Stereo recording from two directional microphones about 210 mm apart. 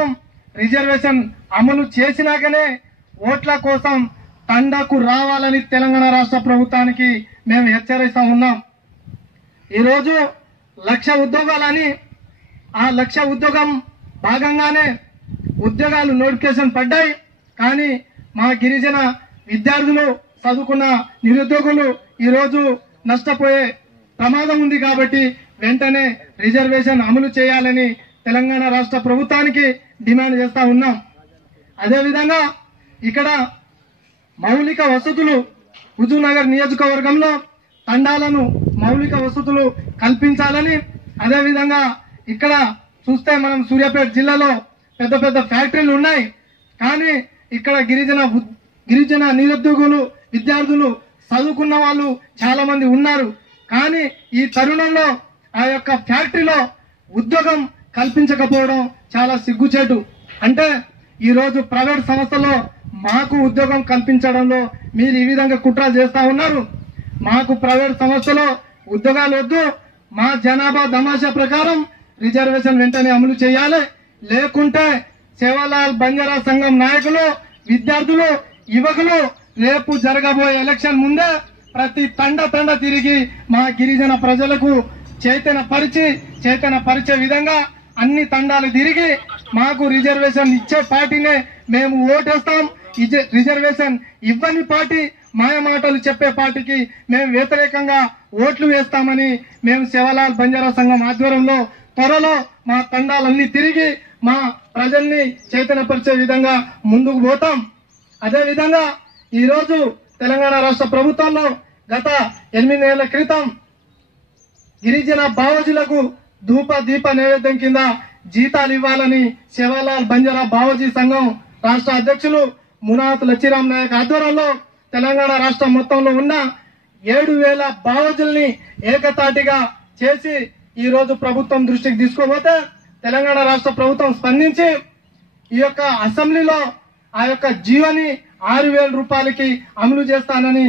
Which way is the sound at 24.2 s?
50° right (ahead or behind).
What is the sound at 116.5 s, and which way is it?
A man's voice, 50° right (ahead or behind).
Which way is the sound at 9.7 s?
50° right (ahead or behind).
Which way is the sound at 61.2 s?
45° right (ahead or behind).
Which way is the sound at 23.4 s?
50° right (ahead or behind).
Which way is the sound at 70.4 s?
50° right (ahead or behind).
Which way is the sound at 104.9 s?
45° right (ahead or behind).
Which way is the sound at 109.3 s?
40° right (ahead or behind).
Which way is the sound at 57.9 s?
50° right (ahead or behind).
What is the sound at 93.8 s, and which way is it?
A man's voice, 45° right (ahead or behind).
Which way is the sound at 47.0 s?
50° right (ahead or behind).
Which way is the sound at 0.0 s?
45° right (ahead or behind).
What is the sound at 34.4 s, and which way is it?
A man's voice, 50° right (ahead or behind).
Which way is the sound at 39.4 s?
50° right (ahead or behind).